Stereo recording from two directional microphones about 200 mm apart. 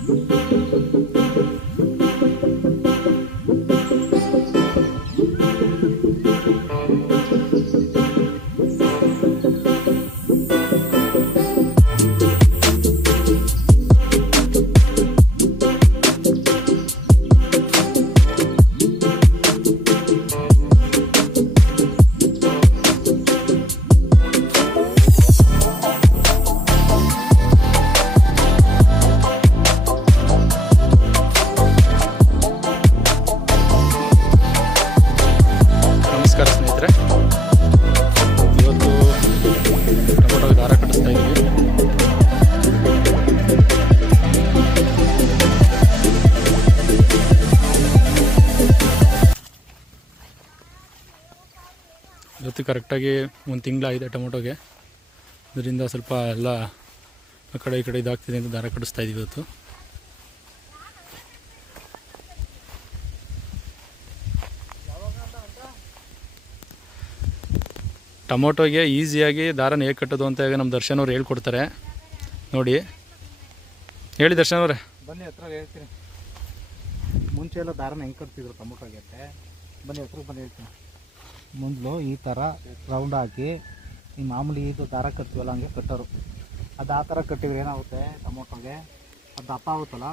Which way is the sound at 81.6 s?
35° right (ahead or behind).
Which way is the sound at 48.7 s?
Centre (ahead or behind).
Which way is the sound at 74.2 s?
Centre (ahead or behind).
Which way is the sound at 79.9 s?
10° right (ahead or behind).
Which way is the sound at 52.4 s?
Centre (ahead or behind).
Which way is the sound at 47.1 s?
Centre (ahead or behind).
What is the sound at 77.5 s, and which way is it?
Speech, 10° right (ahead or behind).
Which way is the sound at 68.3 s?
Centre (ahead or behind).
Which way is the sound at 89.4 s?
20° right (ahead or behind).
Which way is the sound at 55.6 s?
Centre (ahead or behind).